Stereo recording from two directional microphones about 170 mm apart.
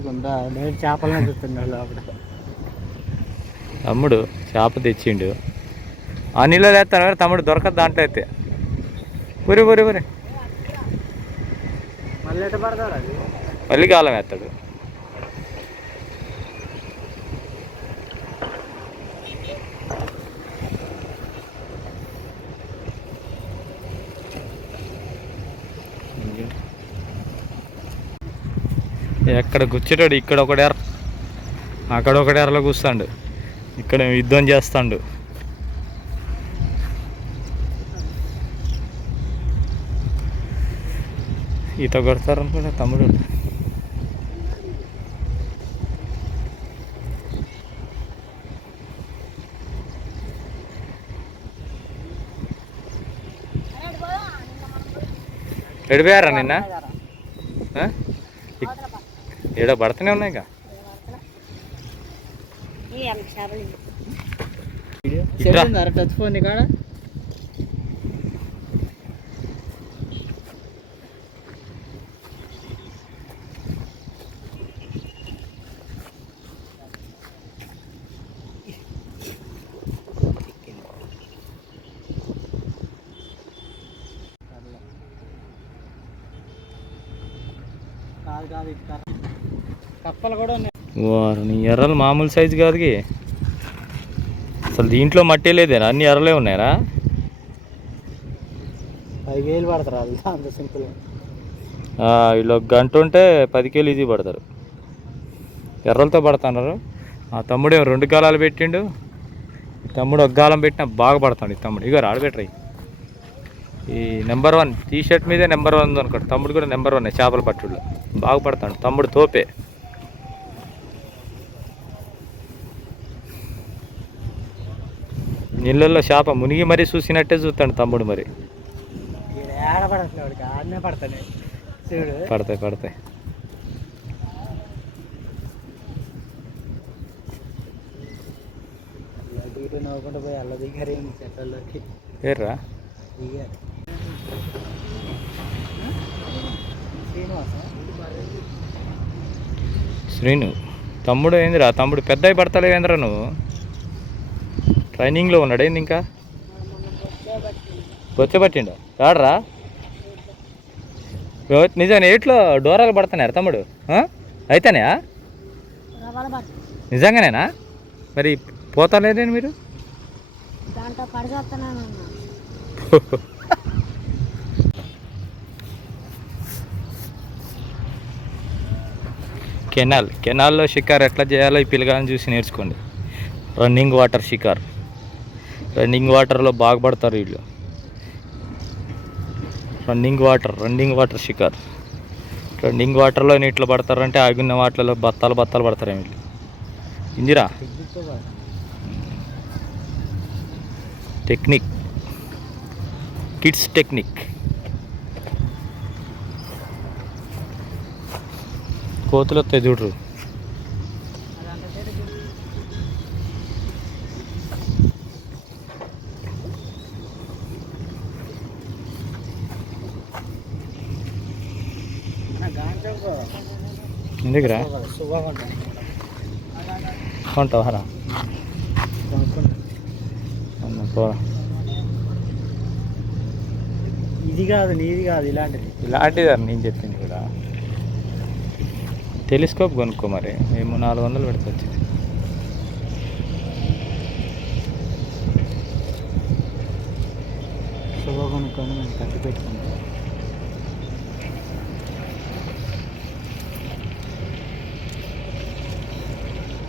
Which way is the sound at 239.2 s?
5° right (ahead or behind).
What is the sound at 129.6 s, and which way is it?
Speech, 40° left (ahead or behind).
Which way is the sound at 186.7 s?
5° left (ahead or behind).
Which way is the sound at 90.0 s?
50° left (ahead or behind).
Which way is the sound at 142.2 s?
10° right (ahead or behind).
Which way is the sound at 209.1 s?
35° right (ahead or behind).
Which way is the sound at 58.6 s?
5° right (ahead or behind).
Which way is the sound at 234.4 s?
45° left (ahead or behind).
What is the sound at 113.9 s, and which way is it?
Speech, centre (ahead or behind).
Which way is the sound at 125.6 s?
5° right (ahead or behind).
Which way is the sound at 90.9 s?
Centre (ahead or behind).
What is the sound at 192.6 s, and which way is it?
Speech, 5° right (ahead or behind).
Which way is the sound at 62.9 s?
40° right (ahead or behind).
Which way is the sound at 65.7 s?
50° left (ahead or behind).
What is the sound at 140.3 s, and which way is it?
Speech, 55° left (ahead or behind).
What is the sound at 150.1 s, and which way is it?
Speech, centre (ahead or behind).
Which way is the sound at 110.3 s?
10° right (ahead or behind).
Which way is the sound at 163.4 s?
5° left (ahead or behind).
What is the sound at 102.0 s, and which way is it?
Speech, 5° right (ahead or behind).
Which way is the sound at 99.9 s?
55° left (ahead or behind).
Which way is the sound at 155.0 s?
Centre (ahead or behind).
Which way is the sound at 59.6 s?
5° right (ahead or behind).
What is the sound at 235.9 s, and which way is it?
Speech, 5° right (ahead or behind).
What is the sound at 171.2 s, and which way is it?
Speech, 25° left (ahead or behind).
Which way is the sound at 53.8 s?
25° right (ahead or behind).